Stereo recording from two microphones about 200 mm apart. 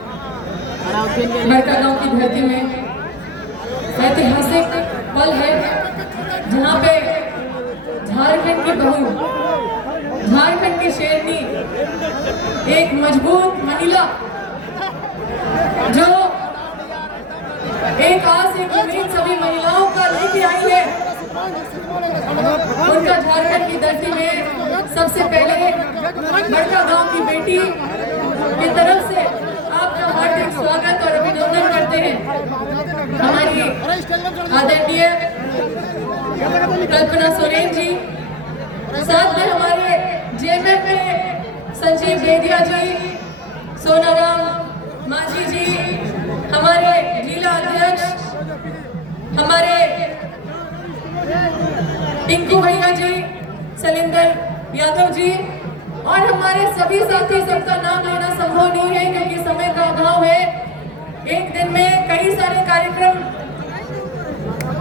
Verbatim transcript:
मरका गांव की धरती में ऐतिहासिक पल है जहां पे झारखंड की बहू, झारखंड की शेरनी, एक मजबूत महिला जो एक आस एक उम्मीद सभी महिलाओं का लेके आई है, उनका झारखंड की धरती में सबसे पहले मरका गांव की बेटी की तरफ से आपका हार्दिक स्वागत और अभिनंदन करते हैं। हमारी आदरणीय कल्पना सोरेन जी, साथ में हमारे जेएमएम में संजीव बेदिया जी, सोनाराम माझी जी, हमारे जिला अध्यक्ष, हमारे टिंकू भैया जी, सलिंदर यादव जी और हमारे सभी साथी, सबका नाम लेना संभव नहीं है क्योंकि समय का अभाव है। एक दिन में कई सारे कार्यक्रम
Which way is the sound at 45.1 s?
65° left (ahead or behind).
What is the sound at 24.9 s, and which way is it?
Chatter, 60° left (ahead or behind).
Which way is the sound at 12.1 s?
55° left (ahead or behind).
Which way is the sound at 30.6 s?
60° left (ahead or behind).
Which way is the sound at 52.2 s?
65° left (ahead or behind).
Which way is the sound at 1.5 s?
60° left (ahead or behind).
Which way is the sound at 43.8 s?
65° left (ahead or behind).